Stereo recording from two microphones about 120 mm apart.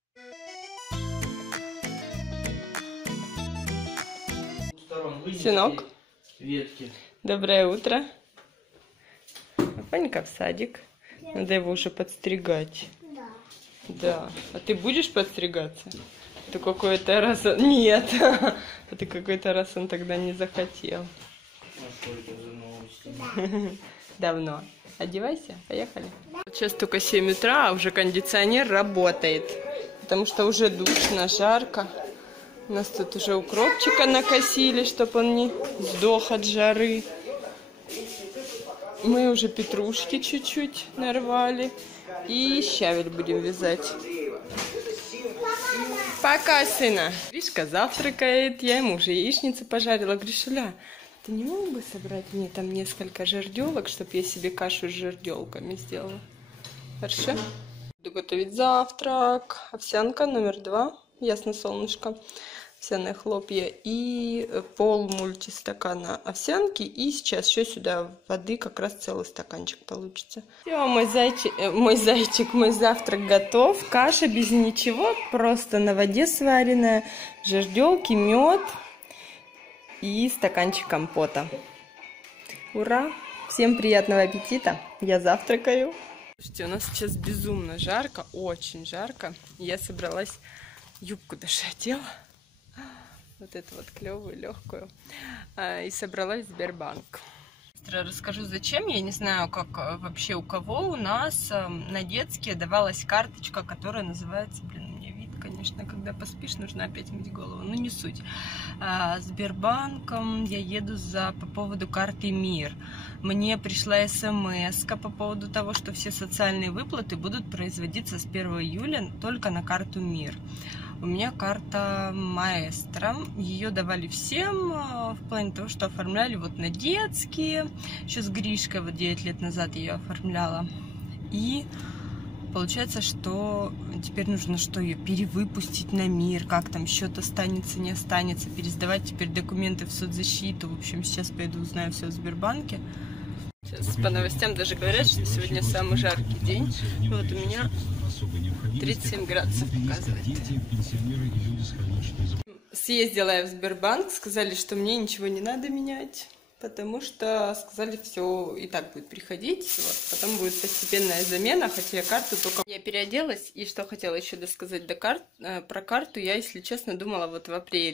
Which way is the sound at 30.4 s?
25° right (ahead or behind).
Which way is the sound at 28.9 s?
40° right (ahead or behind).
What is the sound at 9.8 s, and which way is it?
Speech, 15° right (ahead or behind).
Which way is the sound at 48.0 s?
5° right (ahead or behind).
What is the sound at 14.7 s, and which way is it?
Speech, 15° right (ahead or behind).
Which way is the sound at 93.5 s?
5° left (ahead or behind).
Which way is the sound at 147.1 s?
Centre (ahead or behind).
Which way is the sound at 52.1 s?
15° right (ahead or behind).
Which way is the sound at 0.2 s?
Centre (ahead or behind).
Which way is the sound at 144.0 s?
5° right (ahead or behind).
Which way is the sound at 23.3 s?
15° right (ahead or behind).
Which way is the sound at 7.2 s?
10° right (ahead or behind).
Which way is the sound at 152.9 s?
Centre (ahead or behind).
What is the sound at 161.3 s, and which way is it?
Speech, 5° left (ahead or behind).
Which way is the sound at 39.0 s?
10° left (ahead or behind).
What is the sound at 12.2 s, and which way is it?
Speech, centre (ahead or behind).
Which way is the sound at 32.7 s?
Centre (ahead or behind).